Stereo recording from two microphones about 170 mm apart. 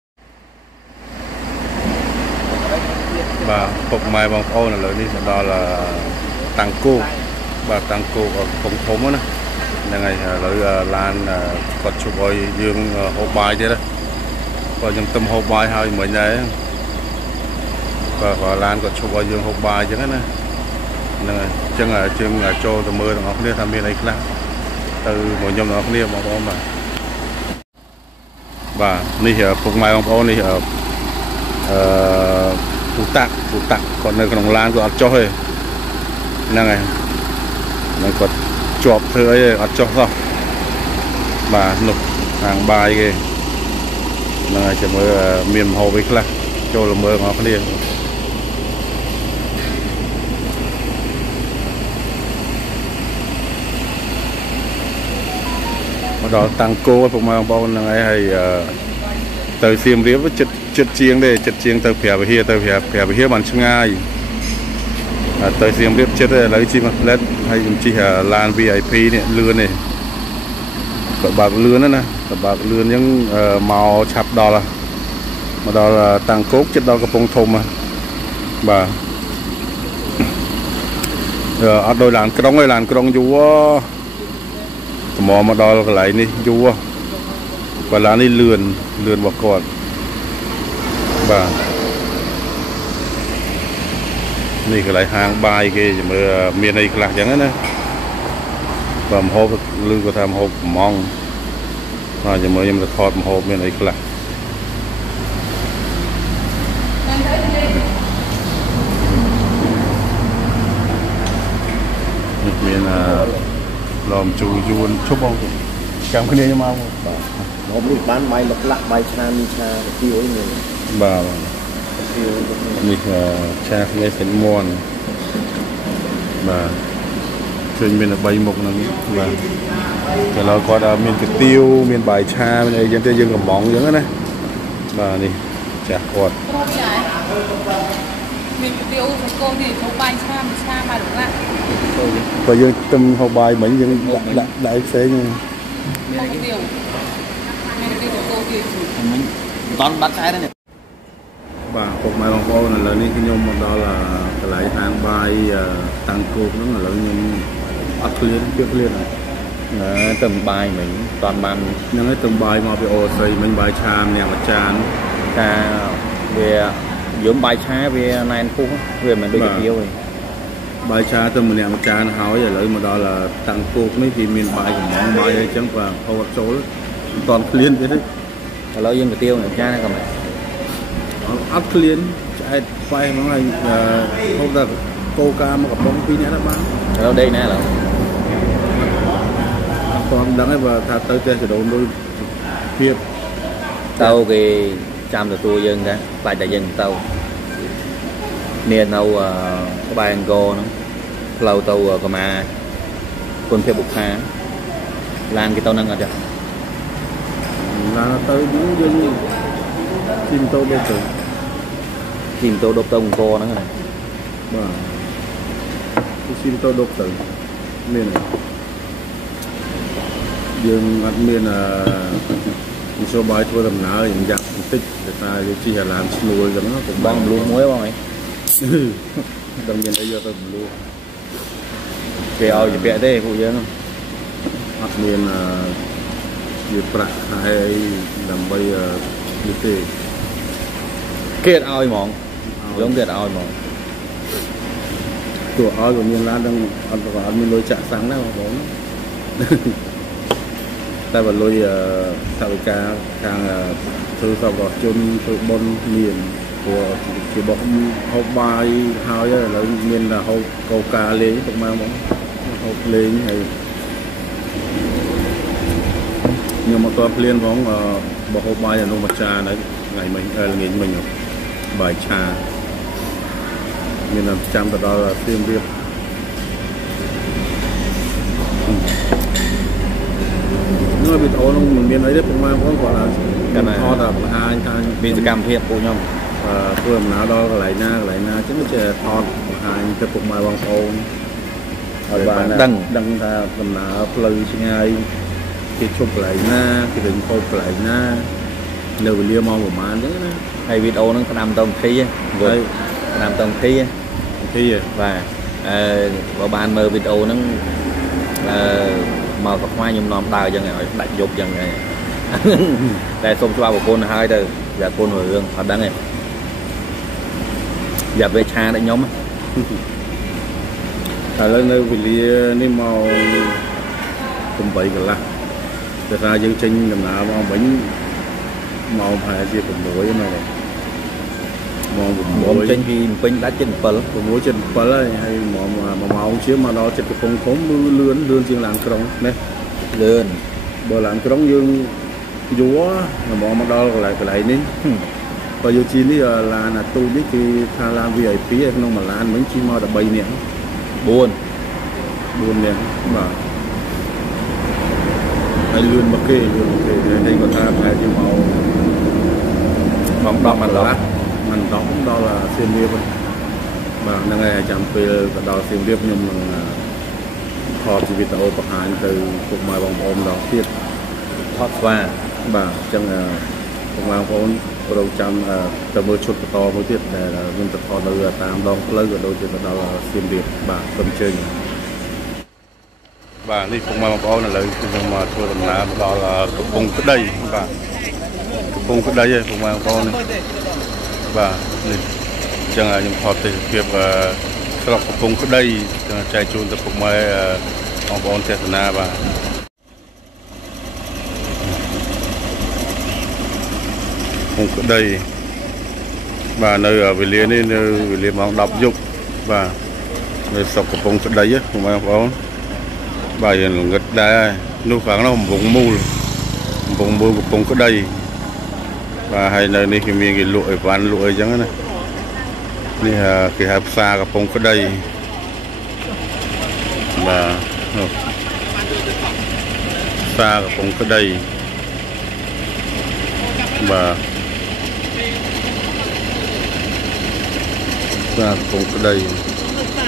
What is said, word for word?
Và phục mai bằng ô là lớn đi đó là tăng cô và tăng cô ở phòng thốn đó này lợi lan còn chụp rồi dương hộp bài thế đó và trong tâm hộp bài hơi mới nhảy và và lan còn chụp rồi dương hộp bài chứ này này chân ở chân ở châu từ mưa nó không tham gia này là từ một nhóm nó không đi mà có mà và đi ở phục mai bằng ô đi ở phụ tặng phụ tặng còn nơi còn lan có cho hơi năng này nó còn chọp thưa ấy cho sao mà nộp hàng bài kì năng này chỉ mới miền hồ với là cho là mưa nó không đi đó tăng cô phục mai bao năng ấy hay từ xiêm riết với chật chật chiêng đây chật chiêng từ phía về here từ phía phía về here bằng chung ngay từ xiêm riết chết đây lấy chim led hay chỉ là lan vi ai pi này lươn này cỡ bạc lươn đó nè cỡ bạc lươn những màu chập đỏ là mà đó là tăng cốt chết đó cái phong thùng mà và ở đôi làn cái đống này làn cái đống vú mò mà đó là lại đi vú và lá đi lươn lươn vào cột và này cái lại hàng bài kia mà miền này lạc chẳng đấy và một hộp lươn có tham hộp mong và giờ mới em thọt một hộp miền này lạc miền làm chú chuồn chúc bông cảm cái này nhưng mà nó bị bán máy lọc lạ máy cha mi cha tiêu ấy nhiều bà mình cha nghe phần mòn và trên miền là bay một nó và cái nó có là miền cái tiêu miền bài cha bên này dân tây dân cầm bóng giống này và đi chả quạt miền cái tiêu cô thì cháu bài cha mà cha mà đúng lại và dân tâm hậu bài mấy dân đại đại phế như con bắt cái đấy và cột mai bằng cô là lớn đi cái nhôm đó là cái lại hàng bài tăng cột nó là lớn nhôm ắt liên trước liên này tầm bài mình toàn bàn những cái tầm bài mà bị ô xây mình bài tràn nhà mà tràn cả về dưỡng bài trái về này phút về mình bây giờ yêu rồi bài trà tầm một nhà mà tràn hỏi rồi lấy mà đó là tăng cột mấy thì miền bài của món bài hay chẳng và hậu số toàn liên thế đấy lấy dân cái tiêu này cha này còn này ắt liên chạy quay nó này không được coca mà gặp bóng pin nữa đó ở đây nè là còn đắng ấy và thà tới trên sẽ đầu đôi thiệt tàu cái trăm là tua dân đó vài đại dân tàu nè nâu có bài ăn go nó lâu tàu có mà còn theo bục khá làm cái tàu năng ở đây là tới những dân chim tô đô tử chim tô đô tông co nữa này và chim tô đô tử miền này dương ăn miền là số bài thua tầm nào thì dặn tích người ta chỉ là làm nuôi giống nó cũng bằng luôn muối không ấy tầm nhìn bây giờ tầm luôn គេឲ្យជាពាក់ទេពួកយើងអត់មានវាប្រាក់ហើយដើម្បីនេះទេគេឲ្យហ្មងយើងគេឲ្យហ្មងទោះឲ្យក៏មានឡាននឹងអត់ក៏អត់មានលុយចាក់សាំងដែរបងប្អូនតែបើលុយថវិកាខាងធ្វើសពរបស់ជនធ្វើបុណ្យមានព្រោះជាបោកហូបបាយហើយឥឡូវមានតែហូបកោកាលេងទុកមកបងហូបលេងហើយខ្ញុំមកតភ្លៀនផងបោកហូបបាយនៅមួយចានថ្ងៃមិញល្ងាចមិញបាយឆាមានតែចាំទៅដល់សៀមរាបនៅវីដេអូនោះមិនមានអីទេពុកម៉ែបងគាត់ថាកាន់តែថតតែបង្ហាញថាមានសកម្មភាពពួកខ្ញុំធ្វើដំណើរដល់កន្លែងណាកន្លែងណាចឹងចេះថតបង្ហាញទៅពុកម៉ែបងប្អូនឲ្យបានដឹងដឹងថាដំណើរផ្លូវឆ្ងាយគេជប់កន្លែងណាគេវិញហូបកន្លែងណានៅវេលាម៉ោងប្រហែលចឹងណាហើយវីដេអូហ្នឹងក្តាមតងធីហើយក្តាមតងធីធីបាទអឺបើបានមើលវីដេអូហ្នឹងអឺមកក៏ខ្វាយខ្ញុំនាំដើរចឹងឲ្យដាច់យប់ចឹងហើយតែសូមស្វាប្រពន្ធហើយទៅយ៉ាប្រពន្ធរឿងអត់ដឹងទេយ៉ាពេលឆាដល់ខ្ញុំឥឡូវនៅវេលានេះមកtámកន្លះតែថាយើងចេញដំណើរមកវិញមកប្រហែលជាsáuហ្នឹងមែនទេមកsáuចេញពីពេញដាច់ជិតbảy sáuជិតbảyហើយហើយមកមួយម៉ោងជាងមកដល់ចិត្តកំពង់ធំលឿនលឿនជាងឡានក្រុងនេះលឿនបើឡានក្រុងយើងយួរមកមកដល់កន្លែងកន្លែងនេះបើយកជីនេះឡានអាទូនេះគឺថាឡាន V I P ក្នុងមួយឡានមិញជិះមកតែ3នាក់4 4នាក់បាទហើយលឿនមកគេលឿនមកគេហើយគាត់ថាតែជាមកបងដប់មកដល់មិនដប់ដល់សៀមរាបបាទហ្នឹងហើយចាំពេលទៅដល់សៀមរាបខ្ញុំនឹងថតជីវីដេអូបង្ហាញទៅពុកម៉ែបងប្អូនដល់ទៀតថតស្វាបាទអញ្ចឹងពុកម៉ែបងប្អូនប្រហែលចាំទៅមើលឈុតបន្តមួយទៀតដែលខ្ញុំទៅថតនៅតាមដងផ្លូវក៏ដូចជាទៅដល់សៀមរាបបាទសូមអញ្ជើញបាទនេះពុកម៉ែបងប្អូនឥឡូវខ្ញុំមកធ្វើដំណើរដល់កំពង់ក្ដីបាទកំពង់ក្ដីឯងពុកម៉ែបងប្អូនបាទនេះអញ្ចឹងខ្ញុំថតទេសភាពស្រុកកំពង់ក្ដីចែកជូនទៅពុកម៉ែបងប្អូនទេសនាបាទកំពង់ក្ដីបាទនៅវេលានេះនៅវេលាម៉ោងដប់យប់បាទនៅស្រុកកំពង់ក្ដីពុកម៉ែបងប្អូនបាទយើងងឹតដែរនោះខាងនោះកំពង់មូលកំពង់មូលកំពង់ក្ដីបាទហើយនៅនេះគេមានគេលក់អីវ៉ាន់លក់អីចឹងណានេះគេហៅផ្សារកំពង់ក្ដីបាទផ្សារកំពង់ក្ដីបាទផ្សារកំពង់ក្ដី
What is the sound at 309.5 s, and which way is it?
Speech, 5° right (ahead or behind).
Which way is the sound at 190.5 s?
20° left (ahead or behind).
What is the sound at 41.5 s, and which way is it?
Speech, centre (ahead or behind).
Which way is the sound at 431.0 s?
5° left (ahead or behind).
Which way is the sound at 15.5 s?
Centre (ahead or behind).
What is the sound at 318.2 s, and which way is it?
Speech, 5° right (ahead or behind).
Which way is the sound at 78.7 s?
Centre (ahead or behind).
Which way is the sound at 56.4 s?
5° left (ahead or behind).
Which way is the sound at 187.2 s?
5° right (ahead or behind).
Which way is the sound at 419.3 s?
5° left (ahead or behind).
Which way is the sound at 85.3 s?
5° left (ahead or behind).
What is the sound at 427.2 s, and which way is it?
Speech, centre (ahead or behind).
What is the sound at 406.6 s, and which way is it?
Speech, 10° left (ahead or behind).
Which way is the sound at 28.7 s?
5° left (ahead or behind).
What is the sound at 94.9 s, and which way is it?
Speech, 5° left (ahead or behind).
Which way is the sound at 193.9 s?
10° right (ahead or behind).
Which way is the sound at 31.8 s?
Centre (ahead or behind).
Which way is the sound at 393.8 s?
Centre (ahead or behind).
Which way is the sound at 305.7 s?
5° right (ahead or behind).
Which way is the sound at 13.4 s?
Centre (ahead or behind).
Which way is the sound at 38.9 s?
5° left (ahead or behind).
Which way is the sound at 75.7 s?
5° left (ahead or behind).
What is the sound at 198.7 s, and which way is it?
Speech, 10° right (ahead or behind).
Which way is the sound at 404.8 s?
10° left (ahead or behind).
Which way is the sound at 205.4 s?
5° right (ahead or behind).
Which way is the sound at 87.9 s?
10° left (ahead or behind).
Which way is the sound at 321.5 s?
25° left (ahead or behind).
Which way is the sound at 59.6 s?
5° left (ahead or behind).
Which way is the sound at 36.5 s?
5° left (ahead or behind).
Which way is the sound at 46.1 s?
10° left (ahead or behind).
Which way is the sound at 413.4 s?
5° left (ahead or behind).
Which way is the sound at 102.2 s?
5° left (ahead or behind).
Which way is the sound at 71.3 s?
5° left (ahead or behind).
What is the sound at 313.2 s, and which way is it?
Speech, 5° right (ahead or behind).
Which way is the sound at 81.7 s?
5° left (ahead or behind).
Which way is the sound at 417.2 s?
5° left (ahead or behind).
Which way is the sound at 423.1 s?
15° left (ahead or behind).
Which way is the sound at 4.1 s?
Centre (ahead or behind).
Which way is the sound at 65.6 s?
5° left (ahead or behind).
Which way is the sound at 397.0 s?
5° left (ahead or behind).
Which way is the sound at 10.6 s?
5° right (ahead or behind).